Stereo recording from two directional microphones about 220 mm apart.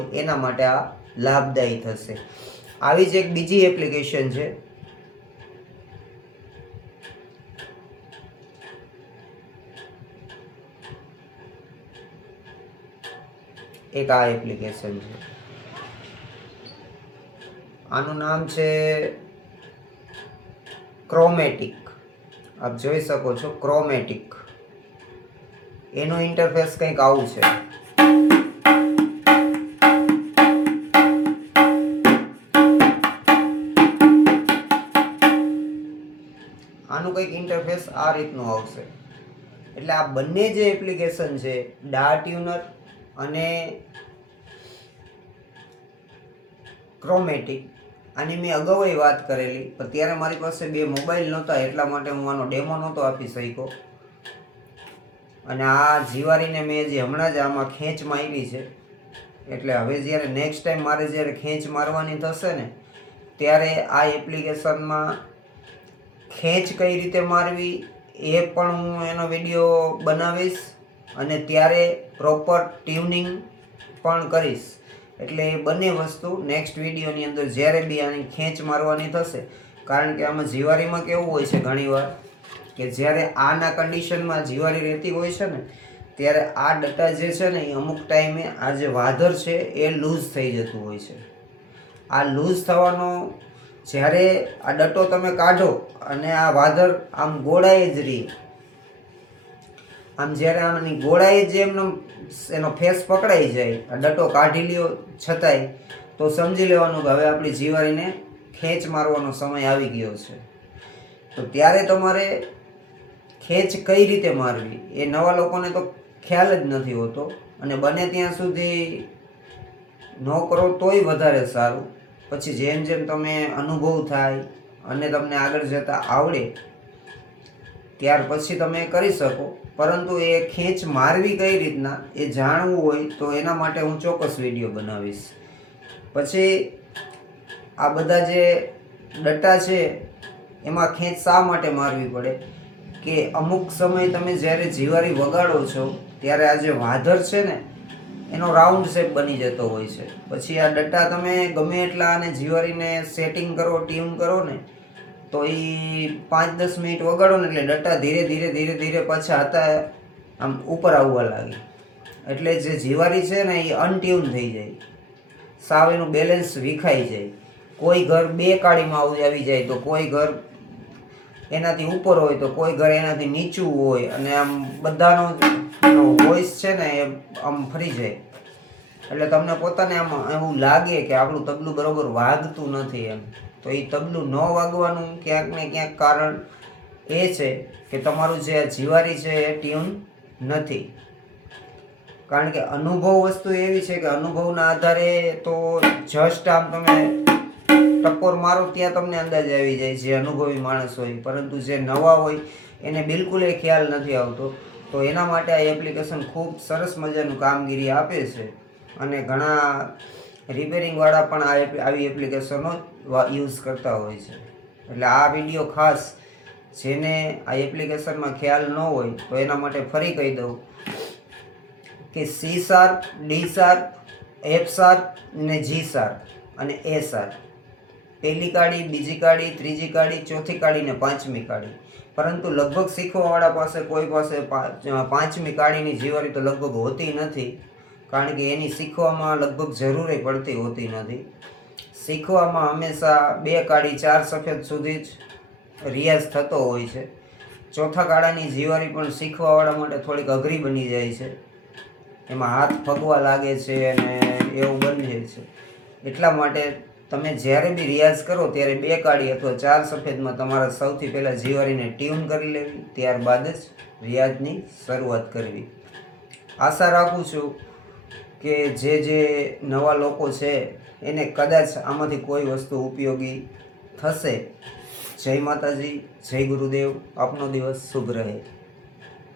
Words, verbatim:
એના માટે આ લાભદાયી થશે. આવી જ એક બીજી એપ્લિકેશન છે, એક આ એપ્લિકેશન છે, આનું નામ છે ક્રોમેટિક. આપ જોઈ શકો છો ક્રોમેટિક. એનું ઇન્ટરફેસ કંઈક આવું છે. આનું કંઈક ઇન્ટરફેસ આ રીતનું આવશે. એટલે આ બંને જે એપ્લિકેશન છે, ડા ટ્યુનર અને ક્રોમેટિક, આની મેં અગાઉ વાત કરેલી, પણ ત્યારે મારી પાસે બે મોબાઈલ નહોતા એટલા માટે હું આનો ડેમો નહોતો આપી શક્યો. અને આ જીવારીને મેં જે હમણાં જ આમાં ખેંચ મારી છે, એટલે હવે જ્યારે નેક્સ્ટ ટાઈમ મારે જ્યારે ખેંચ મારવાની થશે ને ત્યારે આ એપ્લિકેશનમાં ખેંચ કઈ રીતે મારવી એ પણ હું એનો વિડીયો બનાવીશ અને ત્યારે પ્રોપર ટ્યુનિંગ પણ કરીશ. એટલે એ બંને વસ્તુ નેક્સ્ટ વિડીયોની અંદર જ્યારે બી આની ખેંચ મારવાની થશે, કારણ કે આમાં જીવારીમાં કેવું હોય છે ઘણીવાર કે જ્યારે આના કન્ડિશનમાં જીવારી રહેતી હોય છે ને ત્યારે આ ડટા જે છે ને એ અમુક ટાઈમે આ જે વાધર છે એ લૂઝ થઈ જતું હોય છે. આ લૂઝ થવાનો જ્યારે આ ડટો તમે કાઢો અને આ વાધર આમ ગોળાઈ જ રહી, આમ જ્યારે આની ગોળાઈ જ એમનો એનો ફેસ પકડાઈ જાય, આ ડટો કાઢી લ્યો છતાંય, તો સમજી લેવાનું કે હવે આપણી જીવારીને ખેંચ મારવાનો સમય આવી ગયો છે. તો ત્યારે તમારે ખેંચ કઈ રીતે મારવી એ નવા લોકોને તો ખ્યાલ જ નથી હોતો, અને બને ત્યાં સુધી ન કરો તોય વધારે સારું. પછી જેમ જેમ તમે અનુભવ થાય અને તમને આગળ જતાં આવડે ત્યાર પછી તમે કરી શકો. પરંતુ એ ખેંચ મારવી કઈ રીતના એ જાણવું હોય તો એના માટે હું ચોક્કસ વિડીયો બનાવીશ. પછી આ બધા જે ડટા છે એમાં ખેંચ શા માટે મારવી પડે કે અમુક સમય તમે જ્યારે જીવારી વગાડો છો ત્યારે આ જે વાધર છે ને એનો રાઉન્ડ શેપ બની જતો હોય છે. પછી આ ડટ્ટા તમે ગમે એટલા અને જીવારીને સેટિંગ કરો, ટ્યુન કરો ને તો એ પાંચ દસ મિનિટ વગાડો ને એટલે ડટ્ટા ધીરે ધીરે ધીરે ધીરે પાછા હતા આમ ઉપર આવવા લાગે. એટલે જે જીવારી છે ને એ અનટ્યુન થઈ જાય, સાવ એનું બેલેન્સ વિખાઈ જાય. કોઈ ઘર બે કાળીમાં આવી જાય તો કોઈ ઘર એનાથી ઉપર હોય તો કોઈ ઘર એનાથી નીચું હોય, અને આમ બધાનો વોઇસ છે ને એ આમ ફરી જાય. એટલે તમને પોતાને આમ એવું લાગે કે આપણું તબલું બરાબર વાગતું નથી એમ. તો એ તબલું ન વાગવાનું ક્યાંક ને ક્યાંક કારણ એ છે કે તમારું જે જીવારી છે એ ટ્યુન નથી. કારણ કે અનુભવ વસ્તુ એવી છે કે અનુભવના આધારે તો જસ્ટ આમ તમે ટકોર મારો ત્યાં તમને અંદાજ આવી જાય જે અનુભવી માણસ હોય, પરંતુ જે નવા હોય એને બિલકુલ એ ખ્યાલ નથી આવતો. તો એના માટે આ એપ્લિકેશન ખૂબ સરસ મજાનું કામગીરી આપે છે, અને ઘણા રિપેરિંગવાળા પણ આ આવી એપ્લિકેશનો યુઝ કરતા હોય છે. એટલે આ વિડીયો ખાસ જેને આ એપ્લિકેશનમાં ખ્યાલ ન હોય તો એના માટે ફરી કહી દઉં કે C sharp, D sharp, F sharp ને જી શાર્પ અને એ શાર્પ, પહેલી કાળી, બીજી કાળી, ત્રીજી કાળી, ચોથી કાળી ને પાંચમી કાળી. પરંતુ લગભગ શીખવાવાળા પાસે કોઈ પાસે પાંચમી કાળીની જીવારી તો લગભગ હોતી નથી, કારણ કે એની શીખવામાં લગભગ જરૂરી પડતી હોતી નથી. શીખવામાં હંમેશા બે કાળી ચાર સફેદ સુધી જ રિયાઝ થતો હોય છે. ચોથા કાળાની જીવારી પણ શીખવાવાળા માટે થોડીક અઘરી બની જાય છે, એમાં હાથ ફગવા લાગે છે અને એવું બની જાય છે. એટલા માટે તમે જ્યારે બી રિયાઝ કરો ત્યારે બે કાળી અથવા ચાર સફેદમાં તમારા સૌથી પહેલાં જીવારીને ટ્યુન કરી લેવી, ત્યારબાદ જ રિયાઝની શરૂઆત કરવી. આશા રાખું છું કે જે જે નવા લોકો છે એને કદાચ આમાંથી કોઈ વસ્તુ ઉપયોગી થશે. જય માતાજી, જય ગુરુદેવ. આપનો દિવસ શુભ રહે.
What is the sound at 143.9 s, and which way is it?
Speech, 15° left (ahead or behind).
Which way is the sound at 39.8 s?
15° left (ahead or behind).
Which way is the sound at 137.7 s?
15° left (ahead or behind).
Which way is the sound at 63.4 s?
15° left (ahead or behind).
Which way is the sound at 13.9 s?
15° left (ahead or behind).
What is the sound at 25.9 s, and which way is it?
A man's voice, 15° left (ahead or behind).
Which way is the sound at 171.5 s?
15° left (ahead or behind).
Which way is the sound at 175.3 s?
10° right (ahead or behind).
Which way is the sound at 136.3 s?
10° left (ahead or behind).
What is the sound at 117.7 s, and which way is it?
Speech, 15° left (ahead or behind).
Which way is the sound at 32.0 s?
10° right (ahead or behind).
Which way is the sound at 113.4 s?
15° left (ahead or behind).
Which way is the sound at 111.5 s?
10° left (ahead or behind).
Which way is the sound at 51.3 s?
15° left (ahead or behind).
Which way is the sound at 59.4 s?
10° left (ahead or behind).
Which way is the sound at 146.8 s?
15° left (ahead or behind).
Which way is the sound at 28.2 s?
10° right (ahead or behind).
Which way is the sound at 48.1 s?
15° left (ahead or behind).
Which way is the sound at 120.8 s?
15° left (ahead or behind).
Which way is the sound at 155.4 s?
10° left (ahead or behind).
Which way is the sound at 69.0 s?
15° left (ahead or behind).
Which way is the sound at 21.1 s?
15° left (ahead or behind).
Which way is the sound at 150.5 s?
10° left (ahead or behind).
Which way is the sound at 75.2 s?
15° left (ahead or behind).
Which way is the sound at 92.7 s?
15° left (ahead or behind).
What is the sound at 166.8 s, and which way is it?
A man's voice, 10° left (ahead or behind).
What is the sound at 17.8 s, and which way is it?
Speech, 15° left (ahead or behind).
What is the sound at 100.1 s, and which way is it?
Speech, 15° left (ahead or behind).